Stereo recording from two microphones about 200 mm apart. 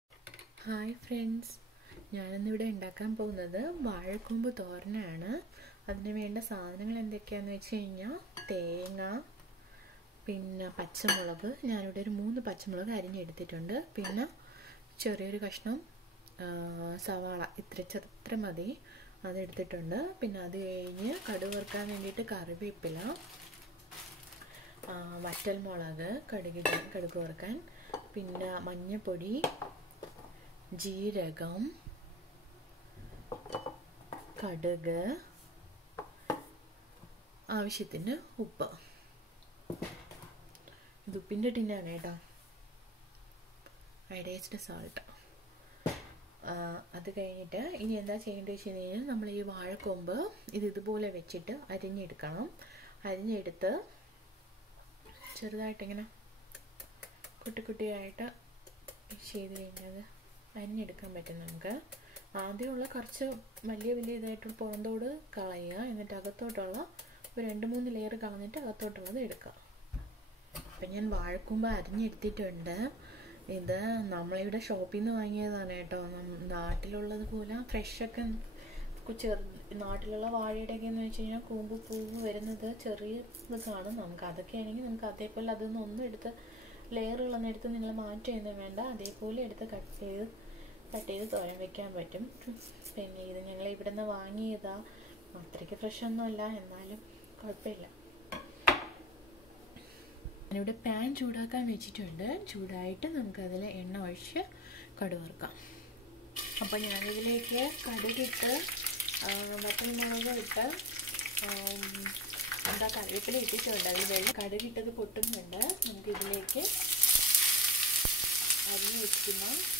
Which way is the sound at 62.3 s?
50° right (ahead or behind).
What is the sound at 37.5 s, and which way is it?
Speech, 50° right (ahead or behind).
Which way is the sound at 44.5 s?
55° right (ahead or behind).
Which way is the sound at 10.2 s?
50° right (ahead or behind).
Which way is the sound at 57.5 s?
45° right (ahead or behind).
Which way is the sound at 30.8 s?
50° right (ahead or behind).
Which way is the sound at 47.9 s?
50° right (ahead or behind).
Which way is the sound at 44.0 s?
55° right (ahead or behind).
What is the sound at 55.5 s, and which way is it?
Speech, 50° right (ahead or behind).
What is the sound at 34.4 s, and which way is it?
Speech, 35° right (ahead or behind).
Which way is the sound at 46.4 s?
50° right (ahead or behind).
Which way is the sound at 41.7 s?
50° right (ahead or behind).